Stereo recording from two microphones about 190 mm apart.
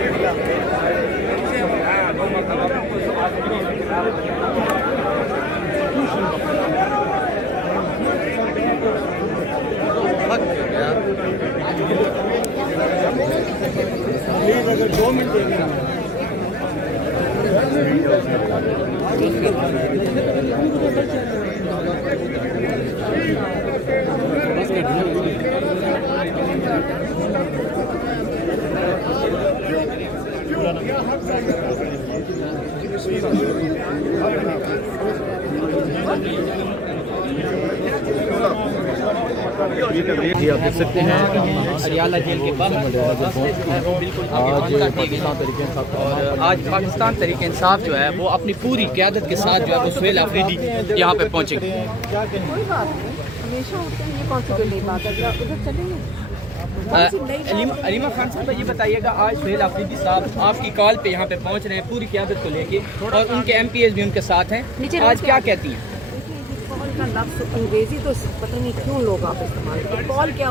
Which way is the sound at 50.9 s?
30° right (ahead or behind).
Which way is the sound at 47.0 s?
20° right (ahead or behind).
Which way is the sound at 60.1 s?
75° right (ahead or behind).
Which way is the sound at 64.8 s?
60° right (ahead or behind).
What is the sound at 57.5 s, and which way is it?
Speech, 80° right.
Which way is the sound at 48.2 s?
45° right (ahead or behind).